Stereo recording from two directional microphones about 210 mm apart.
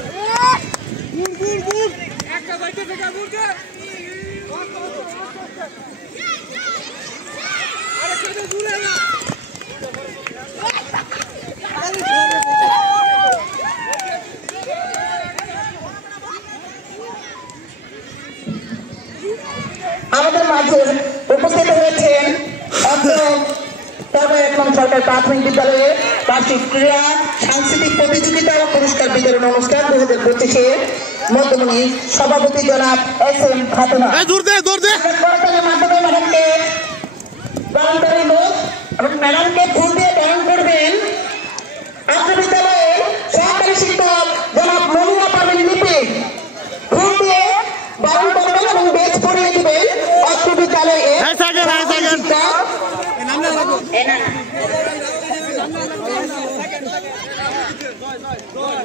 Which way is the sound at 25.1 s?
15° left (ahead or behind).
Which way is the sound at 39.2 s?
15° left (ahead or behind).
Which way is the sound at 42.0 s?
55° left (ahead or behind).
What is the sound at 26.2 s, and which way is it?
A man's voice, 30° left (ahead or behind).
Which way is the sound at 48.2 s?
20° left (ahead or behind).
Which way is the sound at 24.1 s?
25° right (ahead or behind).